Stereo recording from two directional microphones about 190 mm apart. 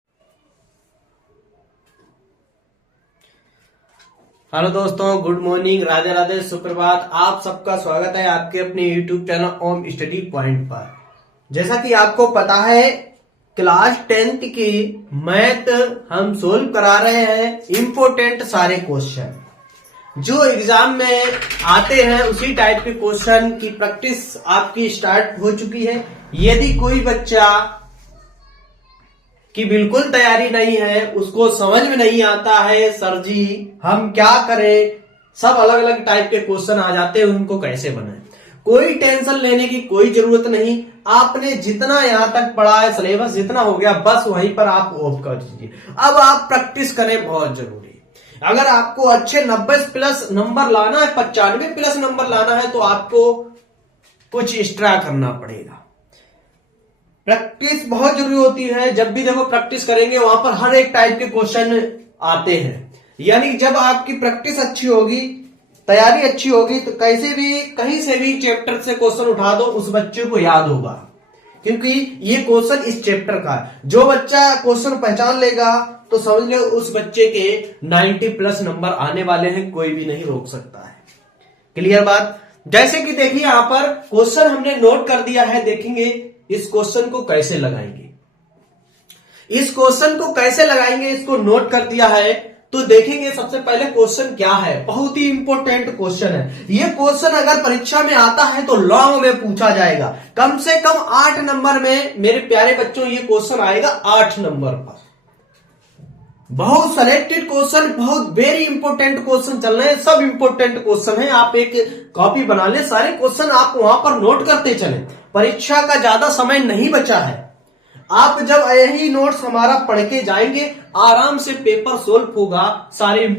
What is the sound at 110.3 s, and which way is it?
Speech, 10° left (ahead or behind).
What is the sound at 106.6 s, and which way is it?
Speech, 15° right (ahead or behind).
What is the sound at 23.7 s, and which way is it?
Speech, 25° right (ahead or behind).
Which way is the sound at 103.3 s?
35° left (ahead or behind).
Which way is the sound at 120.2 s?
25° left (ahead or behind).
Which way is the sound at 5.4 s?
15° right (ahead or behind).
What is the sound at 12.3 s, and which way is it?
A man's voice, 20° right (ahead or behind).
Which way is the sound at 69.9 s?
10° left (ahead or behind).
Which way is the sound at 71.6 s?
20° right (ahead or behind).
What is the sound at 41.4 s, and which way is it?
Speech, 15° right (ahead or behind).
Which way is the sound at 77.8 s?
20° left (ahead or behind).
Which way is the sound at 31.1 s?
25° right (ahead or behind).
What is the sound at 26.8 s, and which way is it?
Speech, 20° left (ahead or behind).